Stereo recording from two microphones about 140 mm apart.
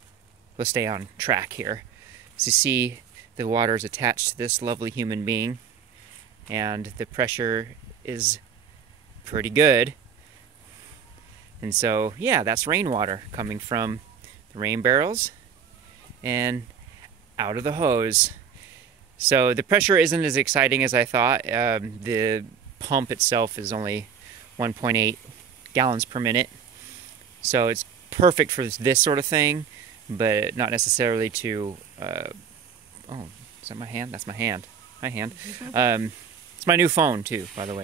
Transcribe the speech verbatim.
We'll stay on track here. As you see, the water is attached to this lovely human being, and the pressure is pretty good. And so, yeah, that's rainwater coming from the rain barrels and out of the hose. So the pressure isn't as exciting as I thought. Um, the pump itself is only one point eight gallons per minute. So it's perfect for this sort of thing, but not necessarily to, uh, oh, is that my hand? That's my hand. My hand. Um, it's my new phone too, by the way.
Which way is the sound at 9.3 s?
20° right (ahead or behind).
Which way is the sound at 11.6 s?
20° right (ahead or behind).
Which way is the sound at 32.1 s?
20° right (ahead or behind).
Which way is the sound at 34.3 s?
20° right (ahead or behind).